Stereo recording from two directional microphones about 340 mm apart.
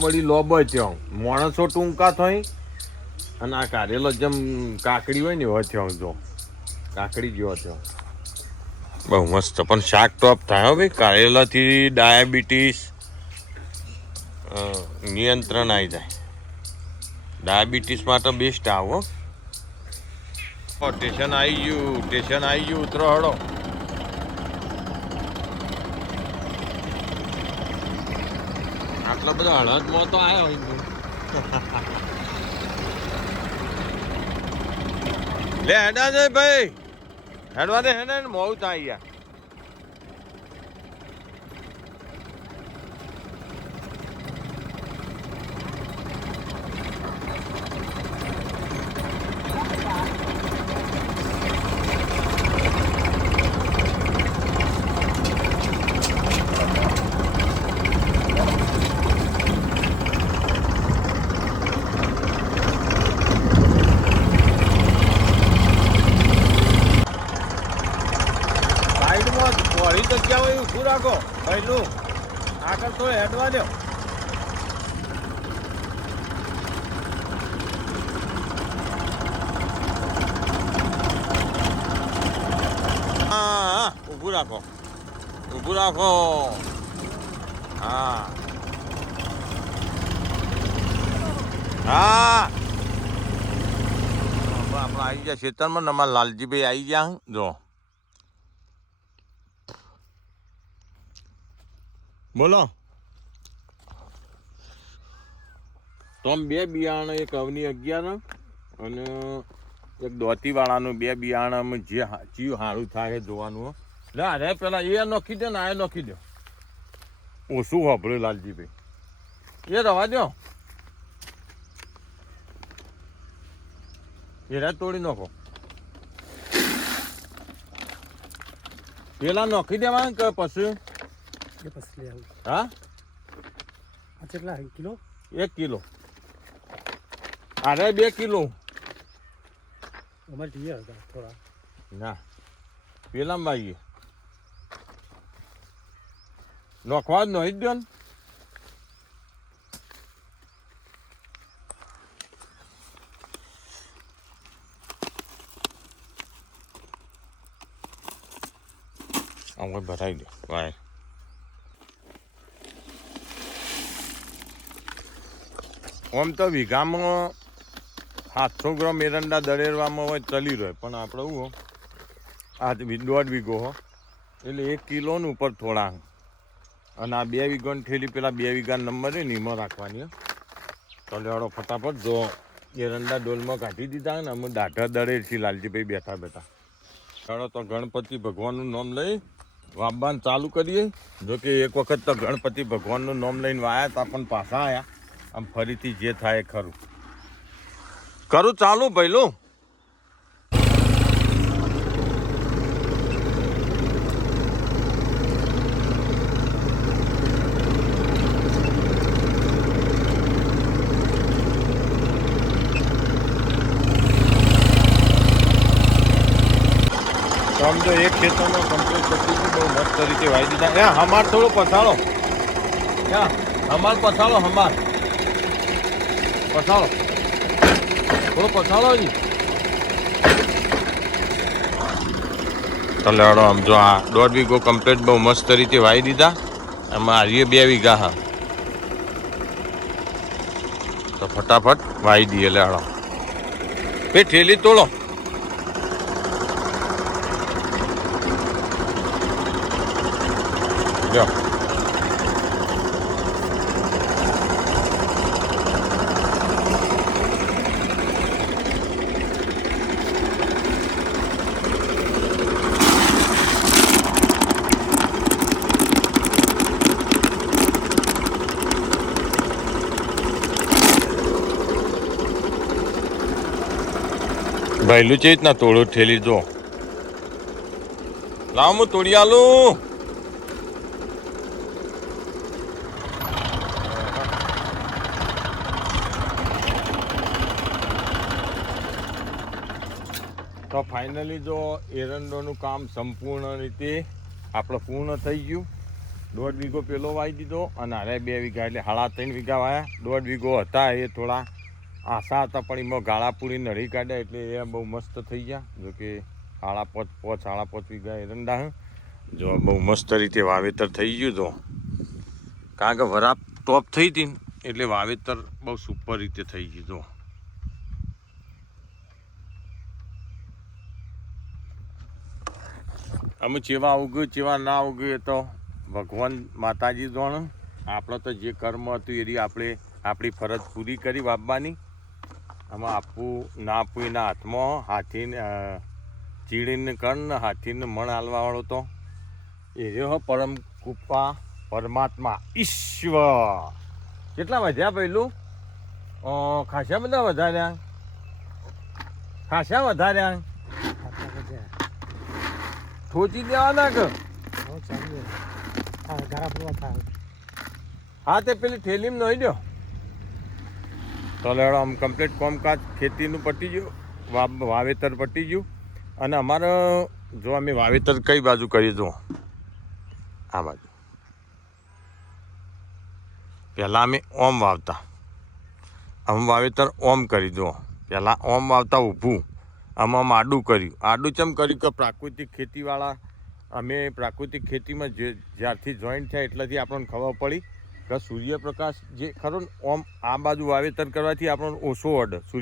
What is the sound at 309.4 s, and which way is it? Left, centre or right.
Speech, right.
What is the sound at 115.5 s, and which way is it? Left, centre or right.
Speech, centre.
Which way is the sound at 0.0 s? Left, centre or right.
Centre.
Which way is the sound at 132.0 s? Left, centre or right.
Centre.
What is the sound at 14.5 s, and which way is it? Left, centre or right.
Speech, centre.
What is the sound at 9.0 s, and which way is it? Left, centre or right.
Speech, centre.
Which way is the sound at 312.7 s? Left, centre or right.
Centre.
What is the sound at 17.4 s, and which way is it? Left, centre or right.
Speech, centre.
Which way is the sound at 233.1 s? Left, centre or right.
Centre.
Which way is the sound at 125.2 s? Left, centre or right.
Centre.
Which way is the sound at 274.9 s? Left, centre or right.
Centre.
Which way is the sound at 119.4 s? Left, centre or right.
Centre.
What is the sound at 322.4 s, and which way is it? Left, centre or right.
Boat, right.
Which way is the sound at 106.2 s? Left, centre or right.
Right.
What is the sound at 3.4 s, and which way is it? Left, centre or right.
Speech, centre.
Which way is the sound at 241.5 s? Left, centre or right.
Centre.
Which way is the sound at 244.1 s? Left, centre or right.
Centre.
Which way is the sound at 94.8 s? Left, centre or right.
Centre.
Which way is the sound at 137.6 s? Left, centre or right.
Centre.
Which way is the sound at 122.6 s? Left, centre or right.
Centre.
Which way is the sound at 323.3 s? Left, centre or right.
Right.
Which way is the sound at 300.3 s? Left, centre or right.
Centre.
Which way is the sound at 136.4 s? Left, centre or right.
Centre.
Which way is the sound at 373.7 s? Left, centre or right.
Centre.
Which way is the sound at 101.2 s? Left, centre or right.
Centre.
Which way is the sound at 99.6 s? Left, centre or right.
Centre.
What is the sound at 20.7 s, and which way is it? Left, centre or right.
Speech, centre.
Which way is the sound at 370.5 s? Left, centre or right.
Centre.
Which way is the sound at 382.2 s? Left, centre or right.
Centre.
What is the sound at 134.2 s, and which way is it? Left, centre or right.
Speech, centre.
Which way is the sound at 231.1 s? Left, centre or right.
Right.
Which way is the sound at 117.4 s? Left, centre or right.
Centre.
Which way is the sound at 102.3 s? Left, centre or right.
Right.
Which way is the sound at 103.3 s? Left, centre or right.
Centre.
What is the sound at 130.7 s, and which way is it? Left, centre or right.
Vehicle, centre.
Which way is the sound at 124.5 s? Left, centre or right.
Centre.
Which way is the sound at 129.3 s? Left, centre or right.
Centre.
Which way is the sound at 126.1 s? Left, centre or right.
Centre.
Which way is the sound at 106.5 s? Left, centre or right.
Centre.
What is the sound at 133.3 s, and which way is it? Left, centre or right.
Vehicle, centre.